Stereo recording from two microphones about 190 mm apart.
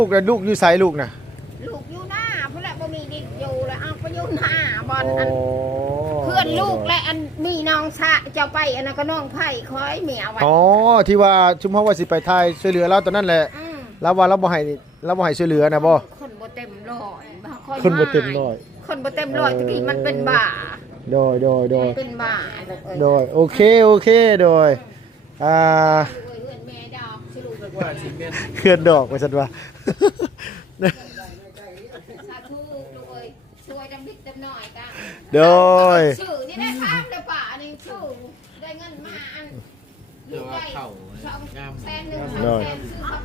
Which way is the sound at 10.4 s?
40° right (ahead or behind).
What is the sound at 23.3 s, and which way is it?
Speech, 30° right (ahead or behind).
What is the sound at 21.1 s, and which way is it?
Speech, 40° right (ahead or behind).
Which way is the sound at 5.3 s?
25° right (ahead or behind).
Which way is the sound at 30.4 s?
45° left (ahead or behind).